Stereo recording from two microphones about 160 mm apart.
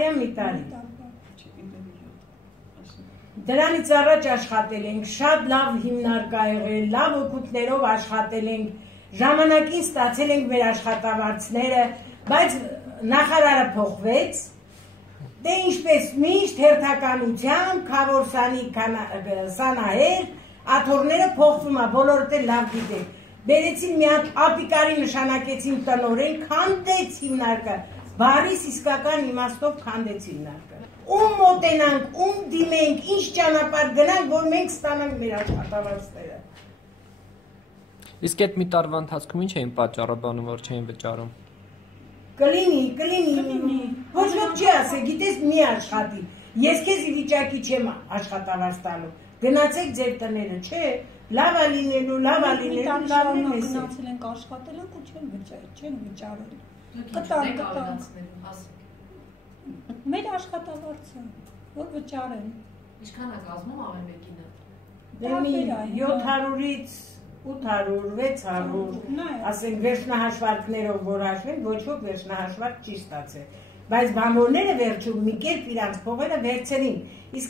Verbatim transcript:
Միտարի։ Դրանից առաջ աշխատել ենք, շատ լավ հիմնարկ ա եղել, լավ օգուտներով աշխատել ենք, ժամանակին ստացել ենք մեր աշխատավարձները, բայց նախարարը փոխվեց, դե ինչպես միշտ հերթականությամբ, Քավորսանի Սանահեր, աթոռները փոխվում ա, բոլորդ էլ լավ գիտեք, բերեցին մի հատ ապիկարի նշանակեցին տնօրեն, քանդեց հիմնարկը, բարիս իսկական իմաստով քանդեց հիմնարկը, ում մոտենանք, ում դիմենք, ինչ ճանապարհ գնանք, որ մենք ստանանք մեր աշխատավարձները։ Իսկ այդ մի տարվա ընթացքում ինչ էին պատճառաբանում, որ չէին վճարում։ Կլինի, կլինի, ոչ ոք չի ասել, գիտես մի աշխատի, ես քեզ ի վիճակի չեմ աշխատավարձ տալու, գնացեք ձեր տները, չէ, լավ ա լինելու, լավ ա լինելու, գնացել ենք աշխատել ենք ու չեն վճարել, չեն վճարել, կտան, կտան, մեր աշխատավարձը, որ վճարեն։ Ինչքան է կազմում ամեն մեկինը։ յոթ հարյուրից ութ հարյուր, վեց հարյուր, ասենք վերջնահաշվարկներով որ հաշվենք, ոչ ոք վերջնահաշվարկ չի ստացել, բայց բանվորները վերջում մի կերպ իրանց փողերը վերցրին, իսկ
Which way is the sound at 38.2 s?
35° left (ahead or behind).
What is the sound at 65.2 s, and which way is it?
A woman's voice, 20° right (ahead or behind).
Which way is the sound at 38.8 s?
35° left (ahead or behind).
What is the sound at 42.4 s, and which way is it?
A woman's voice, 20° right (ahead or behind).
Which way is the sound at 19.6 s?
15° right (ahead or behind).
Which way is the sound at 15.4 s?
20° right (ahead or behind).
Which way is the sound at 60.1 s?
Centre (ahead or behind).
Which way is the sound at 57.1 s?
Centre (ahead or behind).